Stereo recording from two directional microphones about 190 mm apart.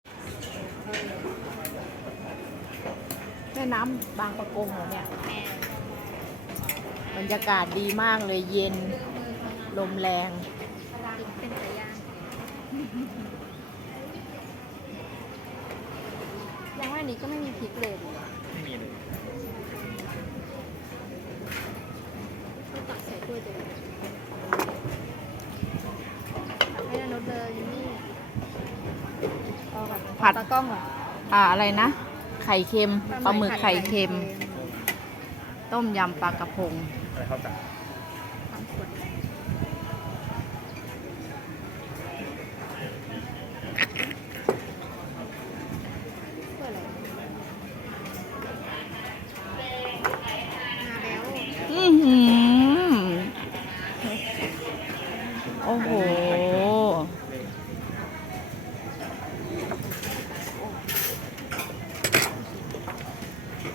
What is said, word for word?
แม่น้ำบางปะกงเหรอเนี่ยบรรยากาศดีมากเลยเย็นลมแรงเป็นสายย่างย่างว่านี้ก็ไม่มีพริกเลยไม่มีเลยไม่ตักใส่ถ้วยเลยให้นนท์เลยนี่ผัดตะก้องเหรออ่าอะไรนะไข่เค็มปลาหมึกไข่เค็มต้มยำปลากระพงอะไรเข้าใจอือหือโอ้โห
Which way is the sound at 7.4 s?
20° left (ahead or behind).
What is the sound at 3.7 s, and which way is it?
A woman's voice, 15° left (ahead or behind).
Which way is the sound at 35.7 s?
5° left (ahead or behind).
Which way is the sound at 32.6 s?
60° left (ahead or behind).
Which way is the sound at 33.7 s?
50° left (ahead or behind).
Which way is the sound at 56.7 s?
35° left (ahead or behind).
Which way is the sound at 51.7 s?
40° left (ahead or behind).